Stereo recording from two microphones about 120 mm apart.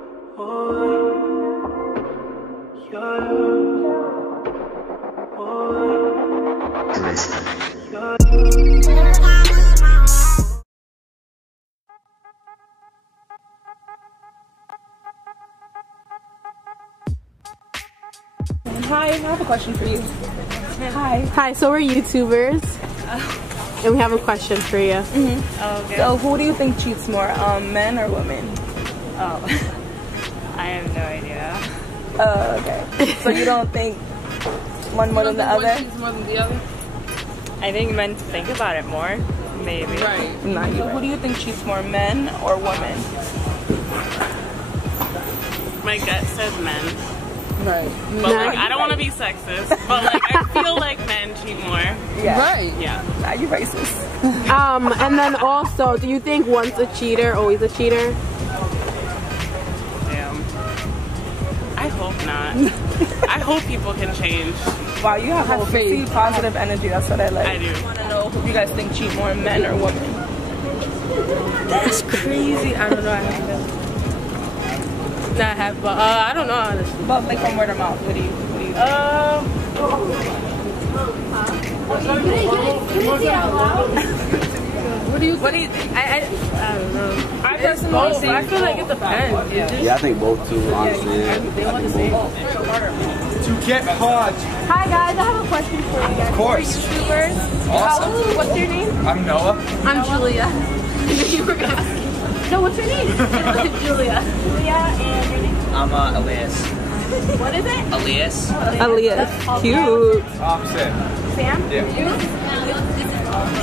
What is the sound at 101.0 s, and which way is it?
Chatter, 10° right (ahead or behind).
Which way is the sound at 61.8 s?
Centre (ahead or behind).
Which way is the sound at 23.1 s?
Centre (ahead or behind).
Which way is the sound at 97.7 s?
Centre (ahead or behind).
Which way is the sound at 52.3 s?
35° right (ahead or behind).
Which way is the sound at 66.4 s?
15° right (ahead or behind).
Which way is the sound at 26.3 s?
25° right (ahead or behind).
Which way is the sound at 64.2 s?
Centre (ahead or behind).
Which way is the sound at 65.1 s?
15° right (ahead or behind).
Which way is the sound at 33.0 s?
Centre (ahead or behind).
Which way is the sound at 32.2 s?
20° right (ahead or behind).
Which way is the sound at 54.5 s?
5° right (ahead or behind).